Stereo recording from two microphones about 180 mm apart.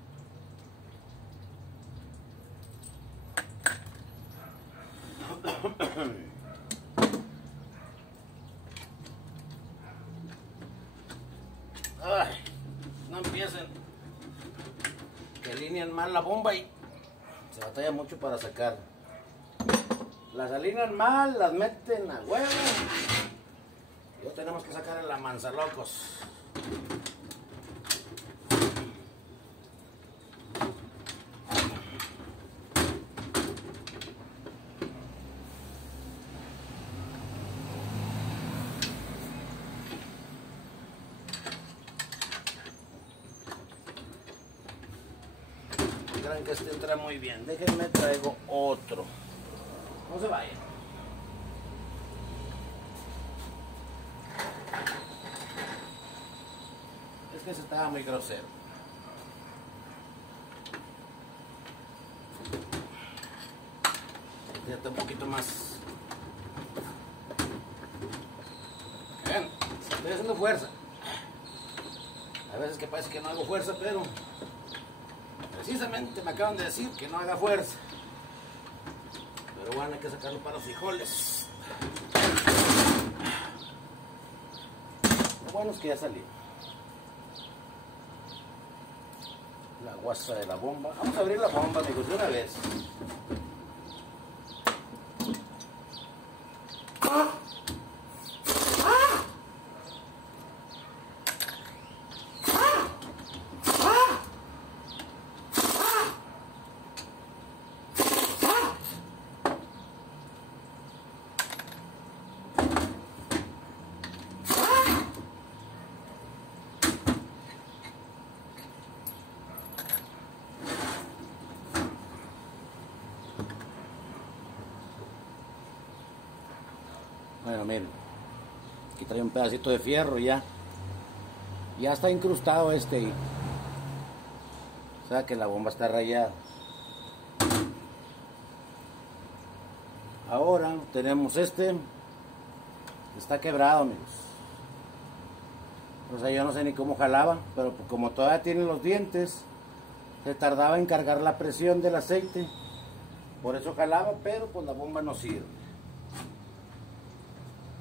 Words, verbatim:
Ay, no empiecen, que alinean mal la bomba y se batalla mucho para sacar. Las alinean mal, las meten a huevo. Y ya tenemos que sacar en la manzalocos. Crean que este entra muy bien. Déjenme traigo otro. No se vayan. Es que se estaba muy grosero. Ya está un poquito más. Ven, estoy haciendo fuerza. A veces que parece que no hago fuerza, pero precisamente me acaban de decir que no haga fuerza. Pero bueno, hay que sacarlo para los frijoles. Lo bueno es que ya salió. La guasa de la bomba. Vamos a abrir la bomba, amigos, de una vez. Bueno, miren, aquí trae un pedacito de fierro ya, ya está incrustado este, o sea que la bomba está rayada. Ahora tenemos este, está quebrado, amigos. O sea, yo no sé ni cómo jalaba, pero como todavía tiene los dientes, se tardaba en cargar la presión del aceite, por eso jalaba, pero pues la bomba no sirve.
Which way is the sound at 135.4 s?
20° right (ahead or behind).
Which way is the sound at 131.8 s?
25° right (ahead or behind).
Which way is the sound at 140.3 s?
20° right (ahead or behind).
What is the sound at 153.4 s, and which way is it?
A man's voice, 10° right (ahead or behind).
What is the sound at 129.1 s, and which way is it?
Speech, 30° right (ahead or behind).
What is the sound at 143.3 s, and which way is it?
A man's voice, 20° right (ahead or behind).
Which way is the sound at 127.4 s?
25° right (ahead or behind).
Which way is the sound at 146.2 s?
20° right (ahead or behind).